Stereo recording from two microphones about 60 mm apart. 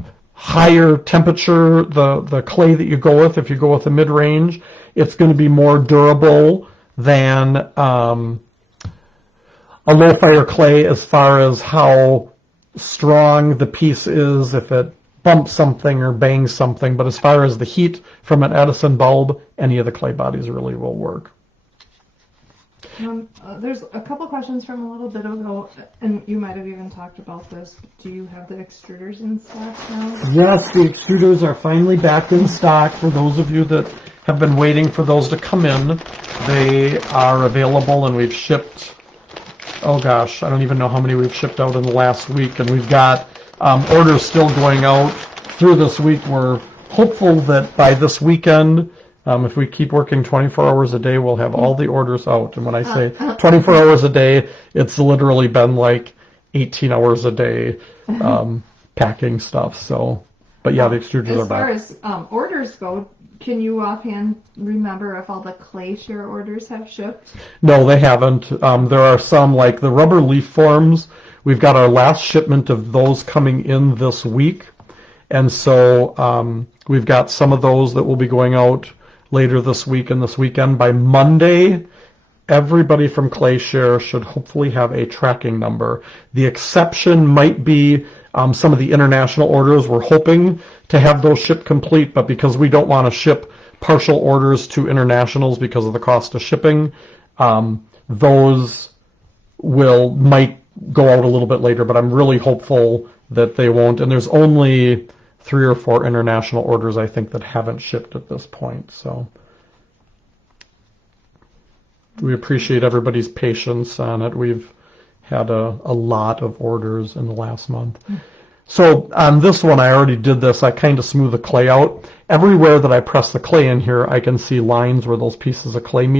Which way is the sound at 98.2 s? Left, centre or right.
Right.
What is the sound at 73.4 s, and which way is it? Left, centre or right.
Speech, centre.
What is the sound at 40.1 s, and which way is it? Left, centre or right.
Speech, centre.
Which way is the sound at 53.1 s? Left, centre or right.
Right.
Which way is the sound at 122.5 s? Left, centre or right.
Right.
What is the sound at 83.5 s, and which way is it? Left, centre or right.
Speech, right.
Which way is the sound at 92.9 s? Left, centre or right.
Centre.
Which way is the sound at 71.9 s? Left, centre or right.
Right.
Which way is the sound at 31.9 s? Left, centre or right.
Right.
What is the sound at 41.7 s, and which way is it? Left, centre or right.
Speech, centre.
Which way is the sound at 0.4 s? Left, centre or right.
Centre.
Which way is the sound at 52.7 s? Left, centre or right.
Right.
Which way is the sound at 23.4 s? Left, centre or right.
Right.